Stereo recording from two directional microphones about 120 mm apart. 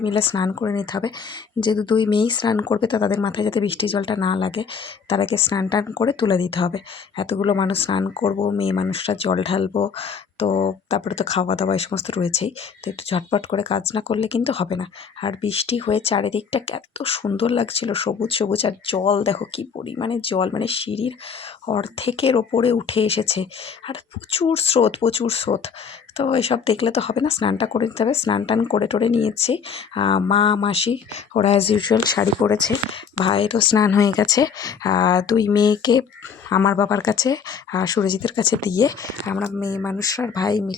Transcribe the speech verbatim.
মিলে স্নান করে নিতে হবে। যেহেতু দুই মেয়েই স্নান করবে তা তাদের মাথায় যাতে বৃষ্টি জলটা না লাগে তাদেরকে স্নান টান করে তুলে দিতে হবে। এতগুলো মানুষ স্নান করব, মেয়ে মানুষরা জল ঢালবো, তো তারপরে তো খাওয়া দাওয়া এই সমস্ত রয়েছেই, তো একটু ঝটপট করে কাজ না করলে কিন্তু হবে না। আর বৃষ্টি হয়ে চারিদিকটা এত সুন্দর লাগছিল, সবুজ সবুজ, আর জল দেখো কি পরিমাণে জল, মানে সিঁড়ির অর্ধেকের ওপরে উঠে এসেছে, আর প্রচুর স্রোত প্রচুর স্রোত। তো এসব দেখলে তো হবে না, স্নানটা করে নিতে হবে। স্নান টান করে টোরে নিয়েছি, মা মাসি ওরা অ্যাজ ইউজুয়াল শাড়ি পরেছে, ভাইয়েরও স্নান হয়ে গেছে। দুই মেয়েকে আমার বাবার কাছে আর সুরজিতের কাছে দিয়ে আমরা মেয়ে মানুষরা ভাই মিলে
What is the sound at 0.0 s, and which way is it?
Speech, 50° left (ahead or behind).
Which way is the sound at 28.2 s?
45° left (ahead or behind).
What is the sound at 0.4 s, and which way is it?
Speech, 35° left (ahead or behind).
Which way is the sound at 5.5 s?
40° left (ahead or behind).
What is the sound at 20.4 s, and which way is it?
Speech, 50° left (ahead or behind).